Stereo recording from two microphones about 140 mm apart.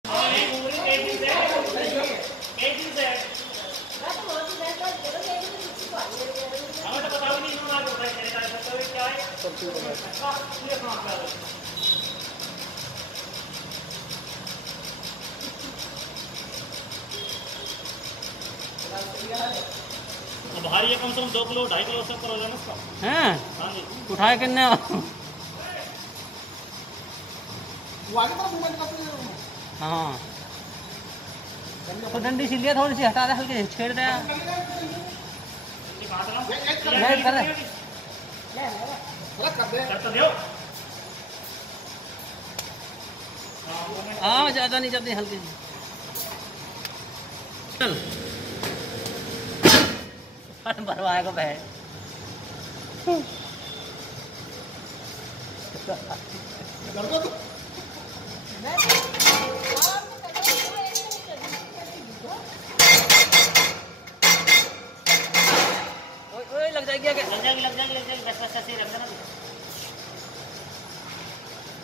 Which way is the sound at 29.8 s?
Centre (ahead or behind).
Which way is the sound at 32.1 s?
10° left (ahead or behind).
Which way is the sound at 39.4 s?
85° left.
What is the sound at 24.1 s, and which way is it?
A woman's voice, centre (ahead or behind).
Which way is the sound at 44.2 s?
5° right (ahead or behind).